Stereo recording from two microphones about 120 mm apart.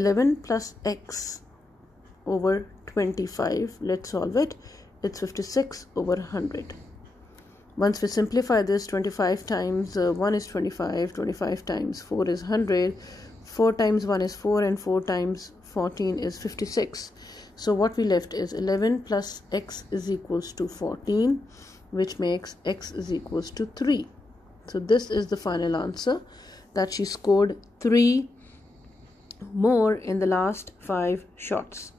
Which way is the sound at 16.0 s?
30° left (ahead or behind).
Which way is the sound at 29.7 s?
25° left (ahead or behind).